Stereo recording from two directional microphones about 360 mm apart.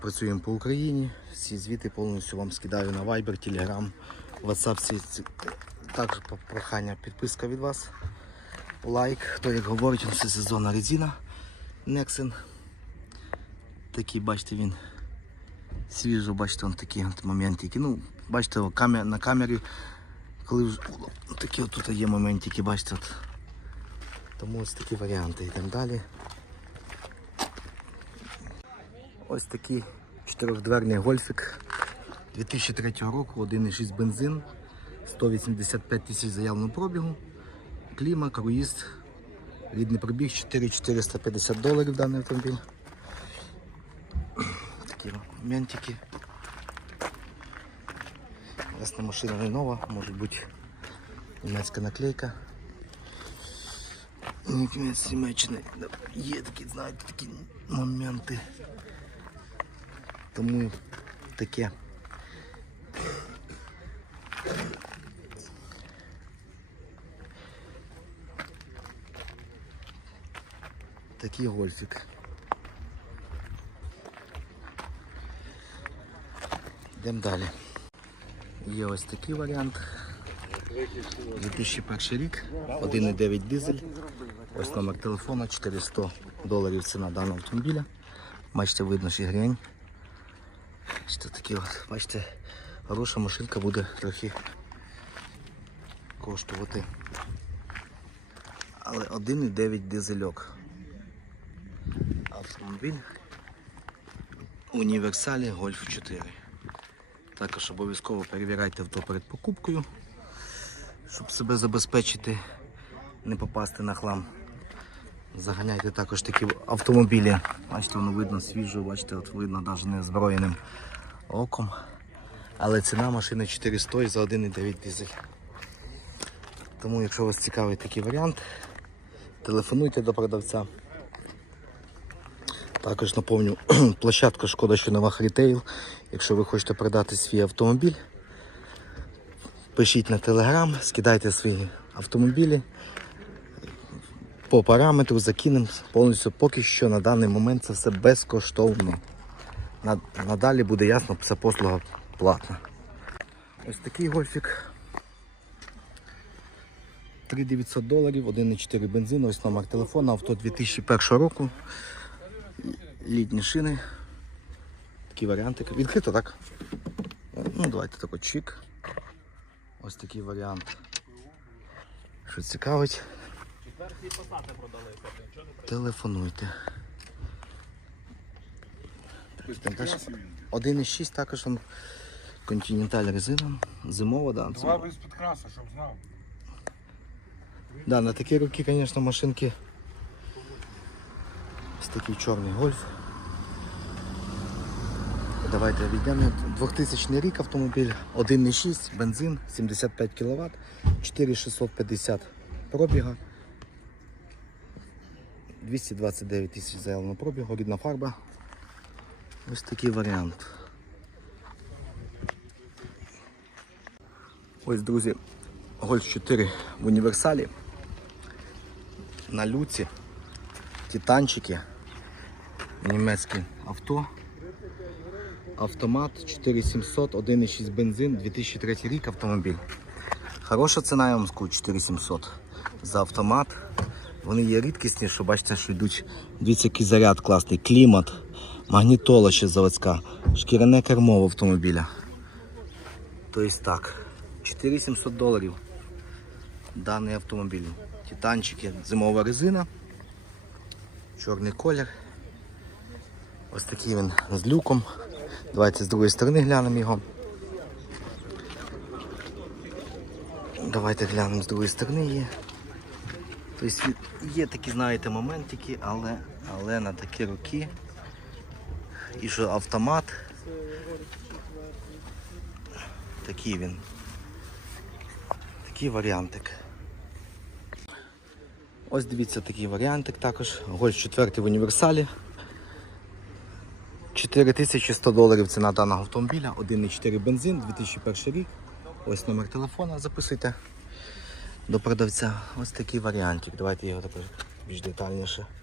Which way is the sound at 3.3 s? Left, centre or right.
Left.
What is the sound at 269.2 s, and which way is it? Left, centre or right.
Speech, centre.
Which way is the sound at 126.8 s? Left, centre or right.
Centre.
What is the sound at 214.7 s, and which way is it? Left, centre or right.
Speech, centre.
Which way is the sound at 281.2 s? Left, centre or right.
Centre.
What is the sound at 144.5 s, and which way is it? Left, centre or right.
Speech, left.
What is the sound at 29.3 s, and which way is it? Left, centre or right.
Speech, centre.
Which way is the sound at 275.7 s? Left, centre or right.
Centre.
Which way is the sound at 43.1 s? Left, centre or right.
Centre.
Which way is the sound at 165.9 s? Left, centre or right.
Left.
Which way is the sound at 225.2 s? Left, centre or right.
Centre.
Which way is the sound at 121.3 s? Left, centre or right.
Centre.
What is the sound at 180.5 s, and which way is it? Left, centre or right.
Speech, centre.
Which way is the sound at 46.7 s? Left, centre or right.
Centre.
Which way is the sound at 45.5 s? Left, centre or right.
Centre.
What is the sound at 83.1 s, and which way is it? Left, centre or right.
Speech, centre.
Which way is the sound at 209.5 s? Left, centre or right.
Centre.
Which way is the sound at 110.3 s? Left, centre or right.
Centre.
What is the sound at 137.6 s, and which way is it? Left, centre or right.
Speech, centre.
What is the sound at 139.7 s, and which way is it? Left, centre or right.
Speech, centre.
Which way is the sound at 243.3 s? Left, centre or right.
Centre.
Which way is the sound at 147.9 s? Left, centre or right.
Centre.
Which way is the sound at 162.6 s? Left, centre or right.
Centre.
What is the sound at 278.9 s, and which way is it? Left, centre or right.
Speech, centre.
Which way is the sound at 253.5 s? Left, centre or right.
Centre.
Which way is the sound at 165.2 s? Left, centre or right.
Centre.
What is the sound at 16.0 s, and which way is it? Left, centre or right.
Speech, centre.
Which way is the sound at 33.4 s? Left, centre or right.
Centre.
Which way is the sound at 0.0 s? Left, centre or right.
Centre.